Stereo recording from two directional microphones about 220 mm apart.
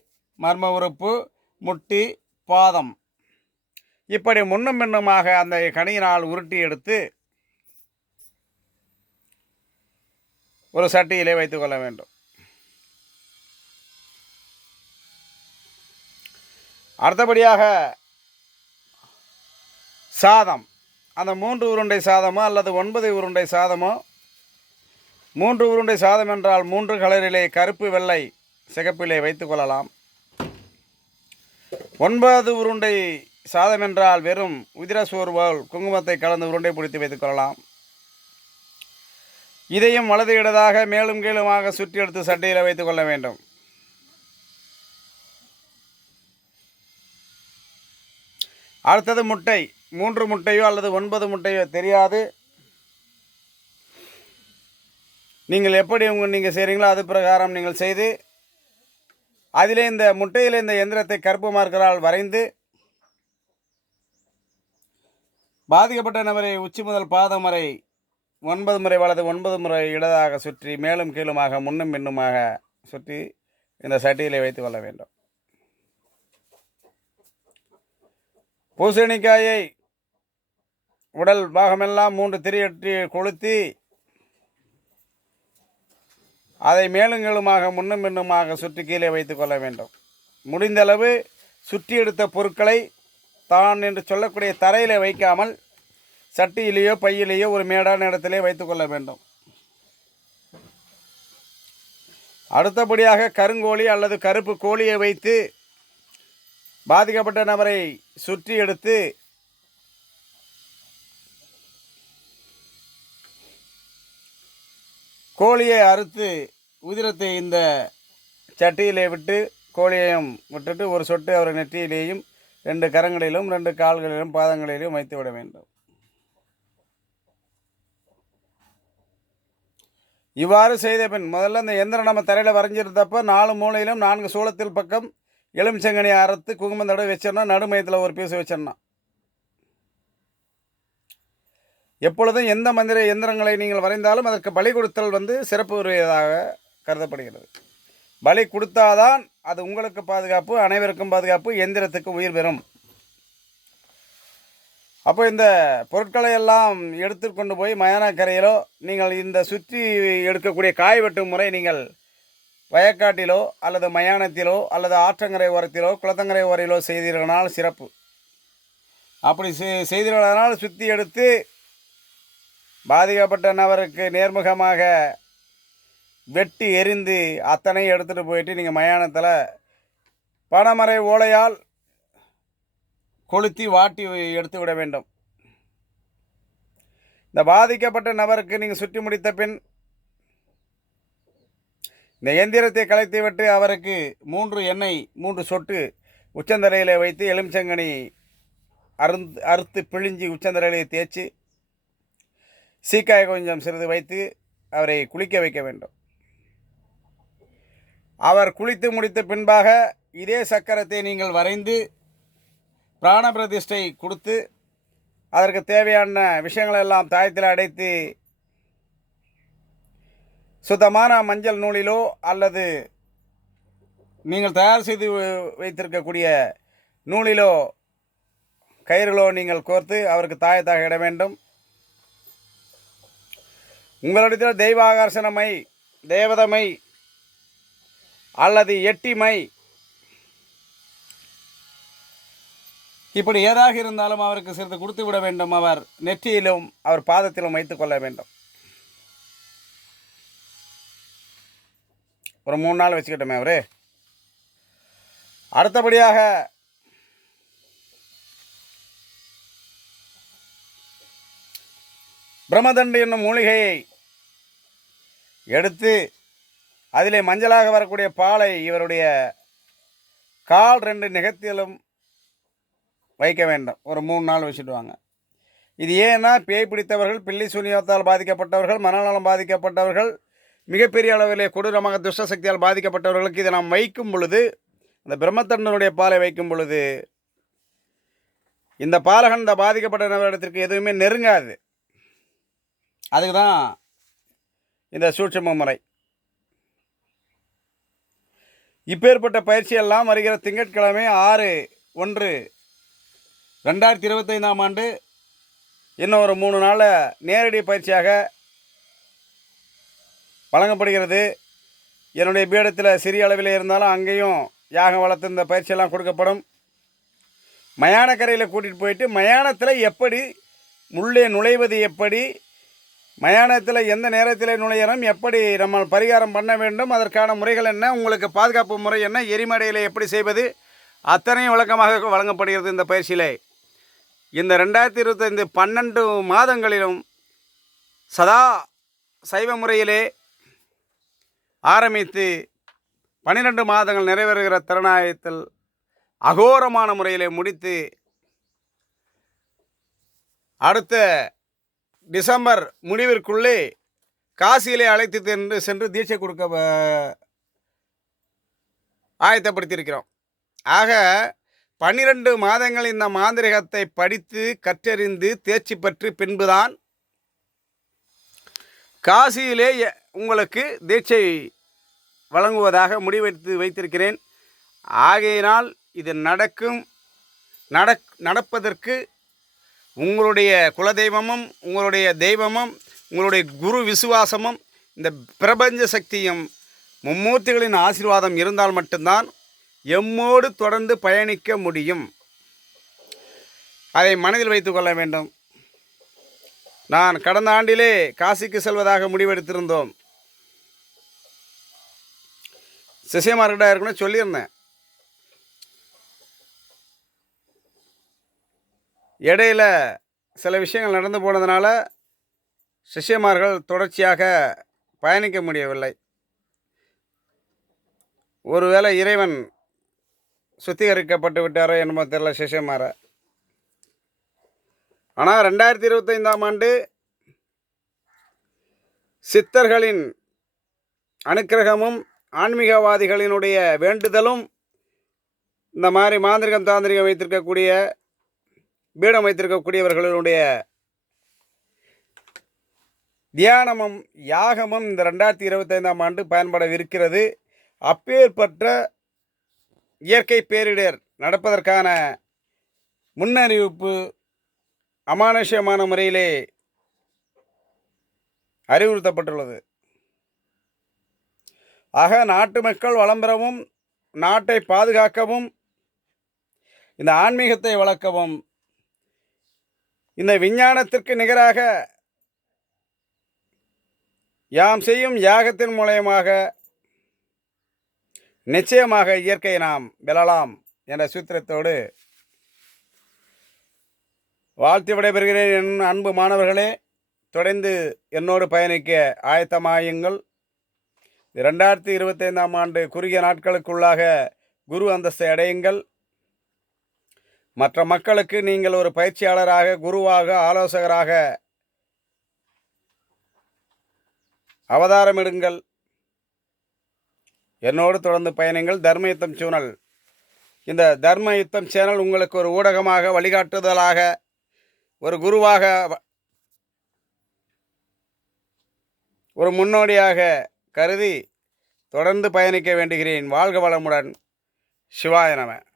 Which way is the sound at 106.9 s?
10° left (ahead or behind).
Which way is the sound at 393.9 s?
5° left (ahead or behind).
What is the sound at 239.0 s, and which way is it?
Speech, 5° left (ahead or behind).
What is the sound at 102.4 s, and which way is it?
Speech, 10° left (ahead or behind).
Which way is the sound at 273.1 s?
10° left (ahead or behind).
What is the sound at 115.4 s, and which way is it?
Speech, 15° left (ahead or behind).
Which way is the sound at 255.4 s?
10° left (ahead or behind).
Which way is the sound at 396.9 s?
5° left (ahead or behind).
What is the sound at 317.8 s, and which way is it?
A man's voice, 10° left (ahead or behind).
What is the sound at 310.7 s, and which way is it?
A man's voice, 10° left (ahead or behind).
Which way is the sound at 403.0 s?
Centre (ahead or behind).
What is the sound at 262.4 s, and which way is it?
Speech, 15° left (ahead or behind).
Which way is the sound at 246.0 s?
20° left (ahead or behind).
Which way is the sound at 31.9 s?
5° left (ahead or behind).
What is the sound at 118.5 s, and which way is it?
Speech, 10° left (ahead or behind).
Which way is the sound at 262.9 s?
10° left (ahead or behind).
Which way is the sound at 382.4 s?
Centre (ahead or behind).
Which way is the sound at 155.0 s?
15° left (ahead or behind).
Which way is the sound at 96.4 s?
10° left (ahead or behind).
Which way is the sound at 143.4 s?
10° left (ahead or behind).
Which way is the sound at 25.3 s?
10° left (ahead or behind).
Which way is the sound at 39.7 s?
5° left (ahead or behind).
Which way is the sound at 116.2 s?
50° left (ahead or behind).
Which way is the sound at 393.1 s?
Centre (ahead or behind).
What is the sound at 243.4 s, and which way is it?
A man's voice, 50° left (ahead or behind).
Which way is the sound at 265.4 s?
10° left (ahead or behind).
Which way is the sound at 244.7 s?
20° left (ahead or behind).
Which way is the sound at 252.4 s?
10° left (ahead or behind).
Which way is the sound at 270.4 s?
10° left (ahead or behind).